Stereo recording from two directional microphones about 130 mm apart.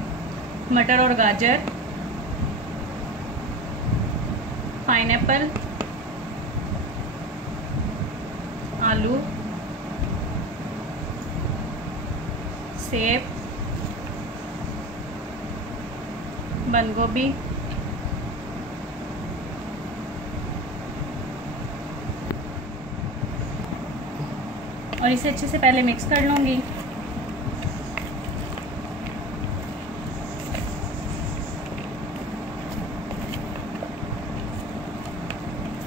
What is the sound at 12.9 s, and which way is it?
Speech, 70° right (ahead or behind).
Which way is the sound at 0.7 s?
75° right (ahead or behind).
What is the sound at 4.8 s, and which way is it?
Speech, 75° right (ahead or behind).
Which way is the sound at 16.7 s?
75° right (ahead or behind).